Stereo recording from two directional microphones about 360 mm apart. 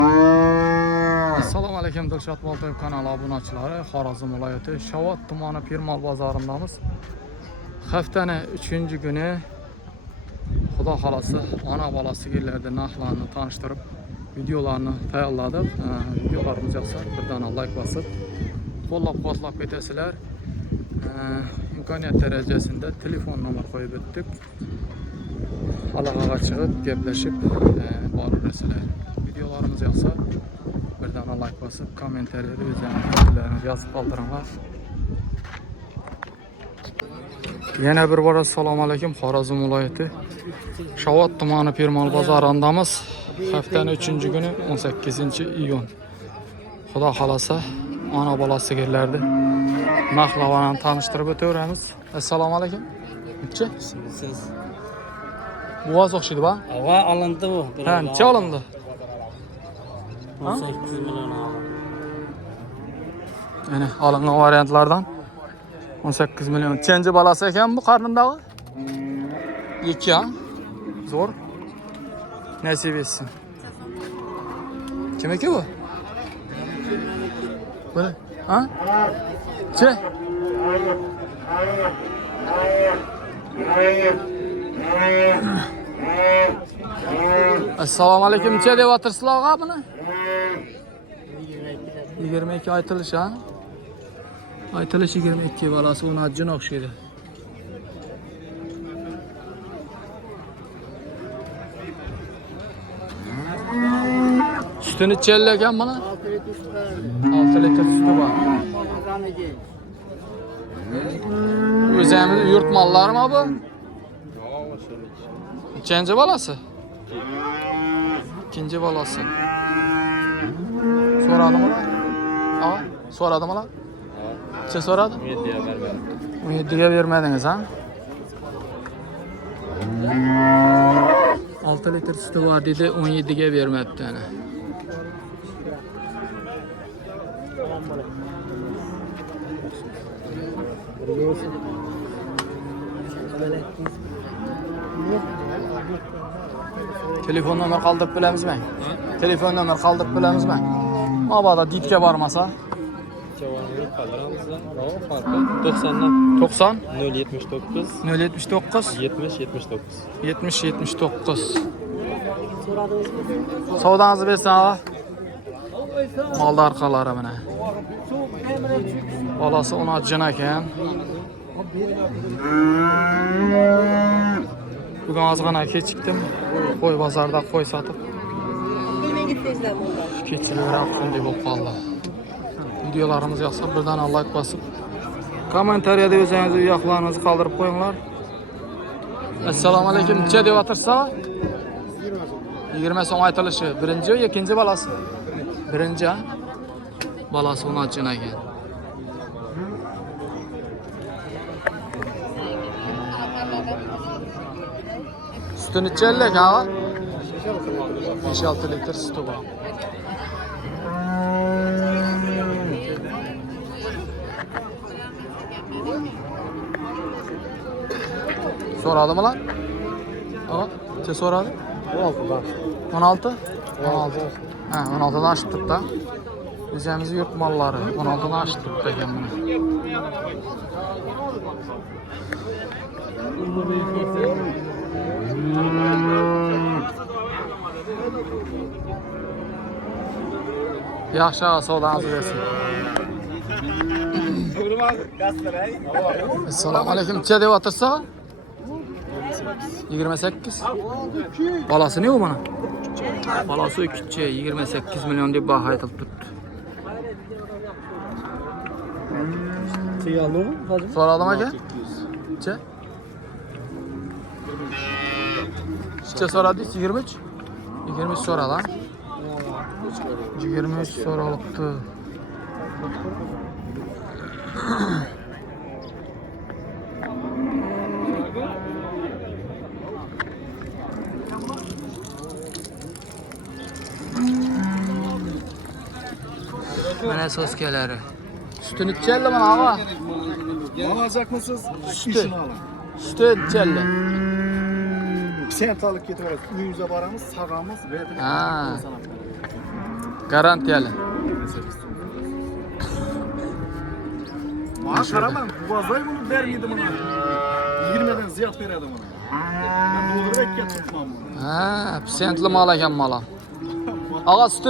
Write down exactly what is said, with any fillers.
Assalomu alaykum Dilshod Boltayev kanali obunachilari. Xorazm viloyati Shovot tumani Pirmol bozorindamiz. Haftaning uchinchi kuni Xudo xolasi ona bola sigirlarda narxlarni tanishtirib, videolarni tayyorladik. Videolarimiz yoqsa birdan like bosib, qo'llab-quvvatlab ketasizlar. İmkoniyat darajasida telefon nomer qo'yib o'tdik. Aloqaga chiqib, gaplashib boraverasizlar. Videolarimiz yoqsa birdan like bosib, kommentariyada o'zlaringizni yozib qoldiringlar. Yana bir bora assalomu alaykum. Xorazm viloyati Shovot tumani Pirmol bozorindamiz. Haftaning uchinchi kuni o'n sakkizinchi iyun. Xudo xolasa ona bola sigirlarni narxlarini tanishtirib o'taveramiz. Assalomu alaykum. Necha? Siz Boğaz o'xshaydi ba? Va olindi bu. Ha, necha olindi? o'n sakkiz million olindi. Ana olingan variantlardan o'n sakkiz million. Chenji balasi ekan bu qarnindagi? ikki ha? Zo'r. Nasib etsin. Kim ekan bu? Buni, ha? Che? Assalomu alaykum. Che deb o'tirsizlar og'a buni? yigirma ikki aytilish ha? Aytilish yigirma ikki balasi o'n ajjin o'xshaydi. Sutini chellagan buni? olti litr suti bor. O'zimiz yurt mollarimi bu? Nechanchi balasi? İkinci balasi. So'radimi? Ha? So'radimi? Necha so'radi? o'n yettiga bermadim. o'n yettiga bermadingiz ha? olti litr suti bor dedi, o'n yettiga bermabdi ana. Telefon nomer qoldirib bilamizmi? Telefon nomer qoldirib bilamizmi? Mabodo ditga bormasa? to'qson nol yetmish to'qqiz nol yetmish to'qqiz yetmish yetmish to'qqiz yetmish yetmish to'qqiz. Savdangizni bersin og'a. Malda arxaları mənə. Balası ona cınəkən. Bugün azğana keçikdim. Qoy bazarda qoy satıb. Keçilir haqqında bu qalla. Videolarımız yaxşı, birdən like basıb. Kommentariyada özünüzü yaxlarınızı qaldırıb qoyunlar. Assalamu alaykum. Neçə deyib atırsa? yigirma so'm aytilishi. Birinci ve ikinci balası. Birinci ha? Balası ona cınəkən. Sütü neçə ellik ha? beş altı litr sütü var. Soradı mı lan? Tamam. Ne soradı? on altıdan. on altı? on altı. Ha, on altıdan açtık da. Bizemizi yurt malları. on altıdan açtık da kendini. Yaxşı ağası odanızı versin. Assalamu alaykum. Neçə deyib atırsa? yigirma sekiz. Balası ne o bana? Balası küçük. yigirma sekiz milyon diye baha aytılıb tuttu. Soradım aka? Neçə? Neçə soradınız? yigirma üç? yigirma üç soradı ha? yigirma üç soralıbdı. Mənə soskeləri. Sütü neçə elli bana ağa? Alacak mısınız? Sütü. Sütü neçə elli? Sent alıp getiririz. Üyümüze varamız, sağamız verdik. Ha. Garantiyeli. Aa karamam. Bu azay bunu vermeydi bana. yirmiden ziyat veredi bana. Ben doğru beklet tutmam bunu. Ha, sentli mal eken mala. Ağa sütü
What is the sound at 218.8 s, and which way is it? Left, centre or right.
Speech, centre.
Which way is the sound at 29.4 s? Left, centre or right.
Centre.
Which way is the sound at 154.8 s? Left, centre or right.
Left.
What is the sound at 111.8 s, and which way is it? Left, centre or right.
Cattle, centre.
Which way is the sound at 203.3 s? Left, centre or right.
Left.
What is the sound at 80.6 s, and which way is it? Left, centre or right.
Speech, centre.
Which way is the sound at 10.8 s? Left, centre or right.
Centre.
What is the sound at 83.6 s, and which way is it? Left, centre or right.
A man's voice, left.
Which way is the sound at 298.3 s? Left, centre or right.
Centre.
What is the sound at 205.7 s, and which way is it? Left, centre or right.
Speech, centre.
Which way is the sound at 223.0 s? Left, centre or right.
Centre.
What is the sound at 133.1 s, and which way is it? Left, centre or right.
Music, centre.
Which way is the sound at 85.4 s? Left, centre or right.
Centre.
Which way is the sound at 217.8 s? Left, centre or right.
Left.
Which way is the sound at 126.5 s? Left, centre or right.
Centre.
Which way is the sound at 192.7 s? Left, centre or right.
Centre.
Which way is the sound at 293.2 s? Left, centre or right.
Centre.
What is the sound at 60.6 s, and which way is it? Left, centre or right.
Speech, centre.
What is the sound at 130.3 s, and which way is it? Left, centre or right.
A man's voice, centre.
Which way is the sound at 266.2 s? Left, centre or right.
Centre.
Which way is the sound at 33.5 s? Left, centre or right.
Centre.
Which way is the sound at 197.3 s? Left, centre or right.
Centre.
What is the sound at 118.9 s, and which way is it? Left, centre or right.
Speech, centre.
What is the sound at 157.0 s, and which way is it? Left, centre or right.
Speech, left.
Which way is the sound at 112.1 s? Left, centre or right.
Centre.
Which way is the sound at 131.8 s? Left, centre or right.
Centre.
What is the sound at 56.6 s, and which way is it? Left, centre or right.
A man's voice, left.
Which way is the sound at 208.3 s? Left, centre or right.
Centre.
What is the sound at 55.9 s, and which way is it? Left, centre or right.
Speech, centre.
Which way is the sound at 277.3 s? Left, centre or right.
Left.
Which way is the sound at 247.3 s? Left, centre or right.
Centre.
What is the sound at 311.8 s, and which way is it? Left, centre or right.
A man's voice, centre.